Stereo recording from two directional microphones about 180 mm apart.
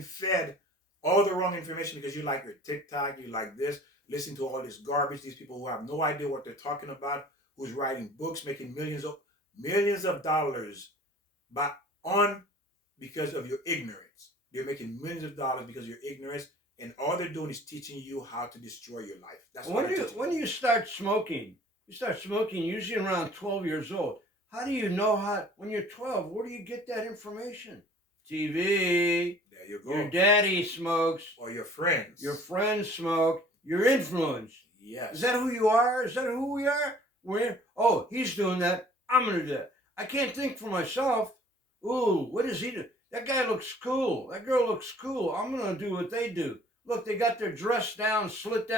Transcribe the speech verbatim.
fed all the wrong information because you like your TikTok, you like this, listen to all this garbage, these people who have no idea what they're talking about, who's writing books, making millions of millions of dollars by on because of your ignorance. They're making millions of dollars because of your ignorance, and all they're doing is teaching you how to destroy your life. That's when you when you start smoking. You start smoking usually around twelve years old. How do you know how? When you're twelve, where do you get that information? T V. There you go. Your daddy smokes. Or your friends. Your friends smoke. Your influence. Yes. Is that who you are? Is that who we are? We're oh, he's doing that. I'm gonna do that. I can't think for myself. Ooh, what does he do? That guy looks cool. That girl looks cool. I'm gonna do what they do. Look, they got their dress down, slit down.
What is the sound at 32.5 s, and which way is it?
Speech, 10° right (ahead or behind).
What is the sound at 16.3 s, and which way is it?
Speech, 20° left (ahead or behind).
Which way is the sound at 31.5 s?
15° left (ahead or behind).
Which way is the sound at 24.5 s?
15° right (ahead or behind).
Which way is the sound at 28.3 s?
10° right (ahead or behind).